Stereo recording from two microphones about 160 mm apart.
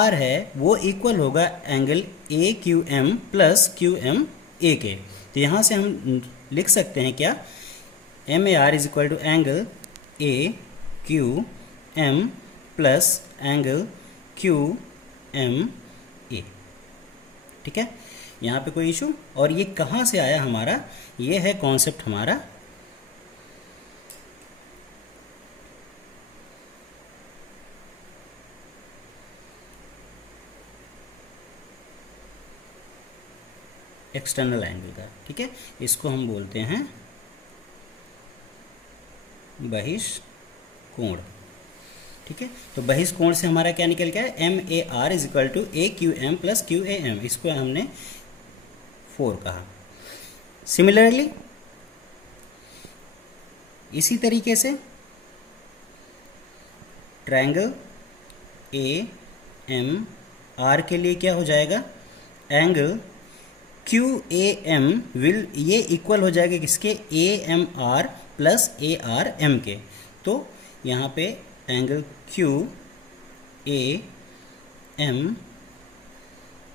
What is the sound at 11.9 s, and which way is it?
Speech, 90° left.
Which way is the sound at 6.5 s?
90° left.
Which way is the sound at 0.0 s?
90° left.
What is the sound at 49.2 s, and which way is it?
Speech, 90° left.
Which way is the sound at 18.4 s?
90° left.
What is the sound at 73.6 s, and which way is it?
Speech, 90° left.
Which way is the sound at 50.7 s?
90° left.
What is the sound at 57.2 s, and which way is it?
Speech, 90° left.